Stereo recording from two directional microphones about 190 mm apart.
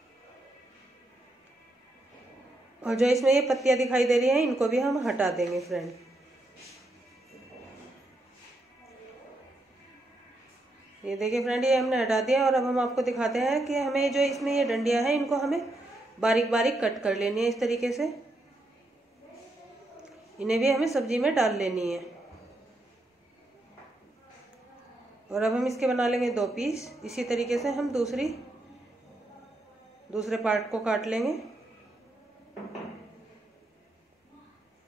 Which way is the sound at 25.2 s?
5° right (ahead or behind).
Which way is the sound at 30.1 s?
Centre (ahead or behind).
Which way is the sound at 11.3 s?
Centre (ahead or behind).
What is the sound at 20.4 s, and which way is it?
Speech, 5° right (ahead or behind).